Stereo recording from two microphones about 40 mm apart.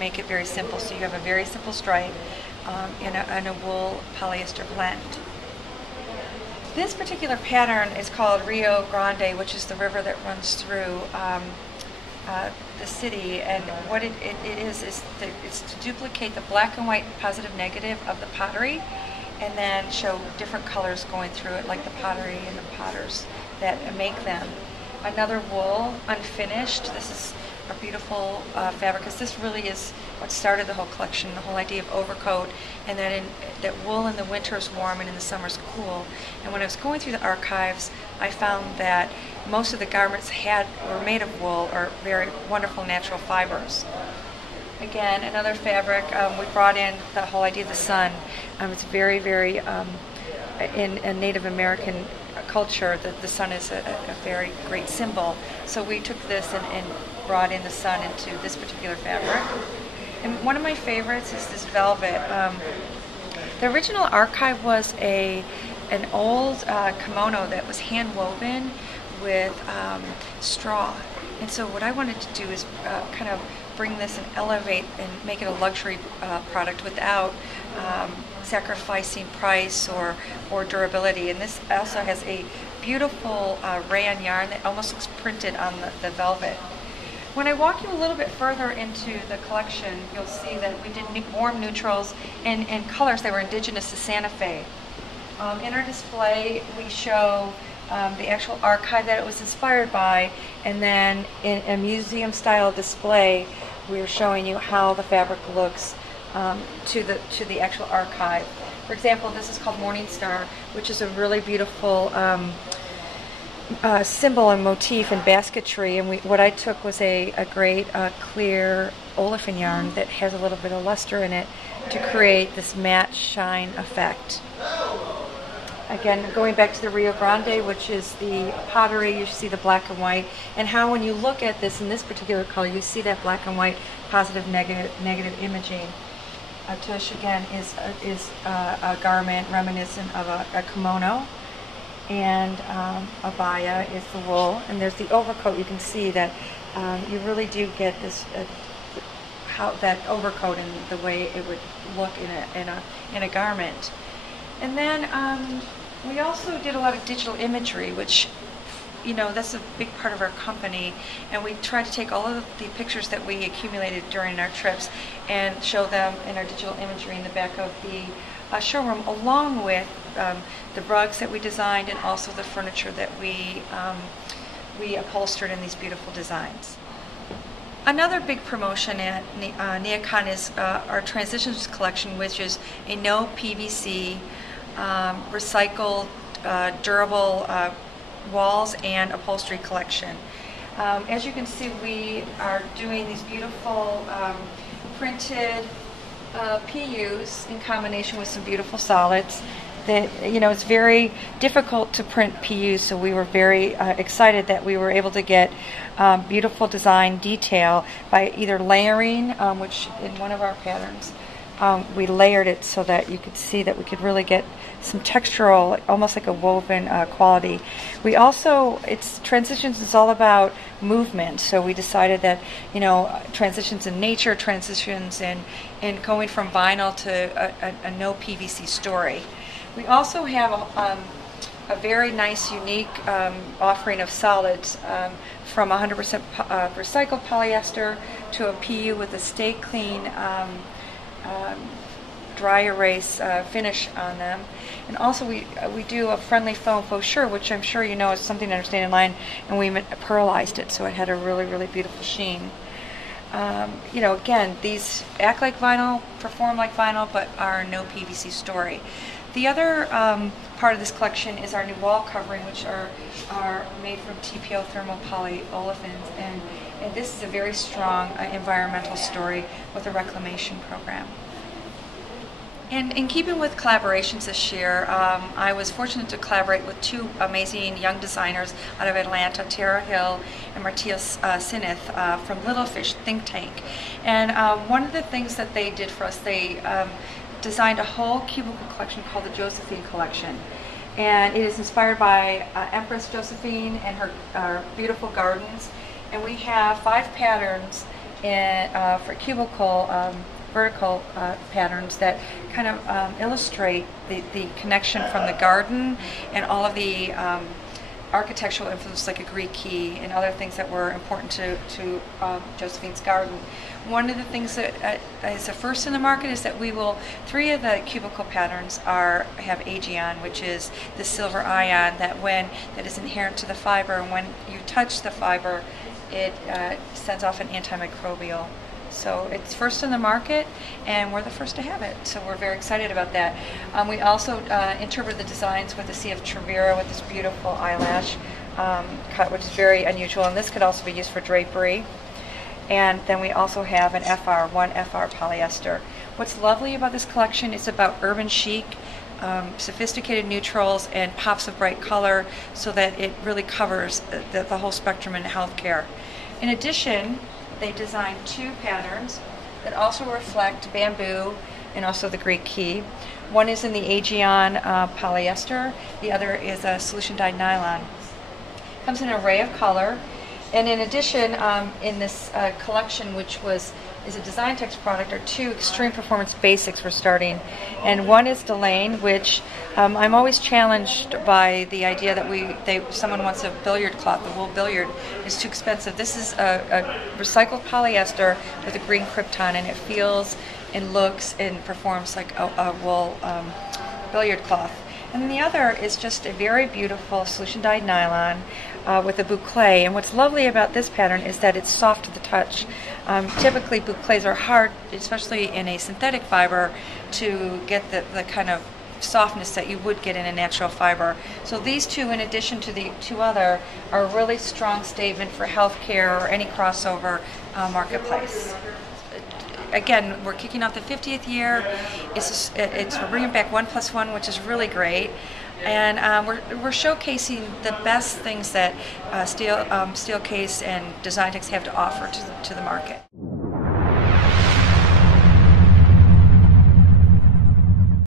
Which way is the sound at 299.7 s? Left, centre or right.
Left.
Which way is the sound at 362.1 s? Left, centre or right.
Left.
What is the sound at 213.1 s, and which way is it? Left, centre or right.
A woman's voice, left.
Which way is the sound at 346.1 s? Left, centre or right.
Left.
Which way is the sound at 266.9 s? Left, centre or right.
Centre.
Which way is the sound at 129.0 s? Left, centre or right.
Left.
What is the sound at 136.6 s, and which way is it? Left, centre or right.
A woman's voice, left.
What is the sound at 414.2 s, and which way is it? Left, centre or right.
Speech, centre.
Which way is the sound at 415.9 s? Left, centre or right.
Left.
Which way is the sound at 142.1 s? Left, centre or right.
Left.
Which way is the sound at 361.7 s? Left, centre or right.
Left.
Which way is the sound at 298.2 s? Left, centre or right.
Left.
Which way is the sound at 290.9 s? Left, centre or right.
Left.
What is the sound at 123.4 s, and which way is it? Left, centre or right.
Speech, left.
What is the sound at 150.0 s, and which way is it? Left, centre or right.
Speech, left.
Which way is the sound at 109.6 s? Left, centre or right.
Centre.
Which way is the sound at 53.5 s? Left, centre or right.
Centre.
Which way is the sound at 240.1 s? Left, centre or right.
Left.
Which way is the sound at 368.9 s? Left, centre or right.
Centre.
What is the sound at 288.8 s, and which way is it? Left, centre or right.
A woman's voice, left.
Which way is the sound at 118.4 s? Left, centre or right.
Left.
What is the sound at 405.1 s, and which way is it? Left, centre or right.
A woman's voice, centre.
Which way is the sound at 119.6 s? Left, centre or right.
Left.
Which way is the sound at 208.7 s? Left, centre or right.
Left.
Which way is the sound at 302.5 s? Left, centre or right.
Left.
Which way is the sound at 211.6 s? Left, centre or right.
Left.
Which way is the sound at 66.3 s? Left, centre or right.
Centre.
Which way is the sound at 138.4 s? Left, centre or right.
Left.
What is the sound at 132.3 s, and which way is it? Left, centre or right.
Speech, left.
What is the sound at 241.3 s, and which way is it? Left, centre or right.
A woman's voice, left.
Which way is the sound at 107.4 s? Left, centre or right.
Left.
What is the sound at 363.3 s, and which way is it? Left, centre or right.
A woman's voice, centre.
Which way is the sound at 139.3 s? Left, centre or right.
Left.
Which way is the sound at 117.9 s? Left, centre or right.
Left.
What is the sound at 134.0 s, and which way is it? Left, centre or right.
A woman's voice, left.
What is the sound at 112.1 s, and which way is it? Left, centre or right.
Speech, left.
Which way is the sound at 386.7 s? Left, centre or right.
Left.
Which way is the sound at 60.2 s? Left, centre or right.
Centre.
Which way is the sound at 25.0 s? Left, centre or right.
Centre.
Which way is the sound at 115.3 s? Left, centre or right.
Left.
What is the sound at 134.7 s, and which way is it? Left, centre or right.
Speech, left.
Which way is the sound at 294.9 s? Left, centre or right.
Left.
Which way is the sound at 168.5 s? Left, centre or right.
Left.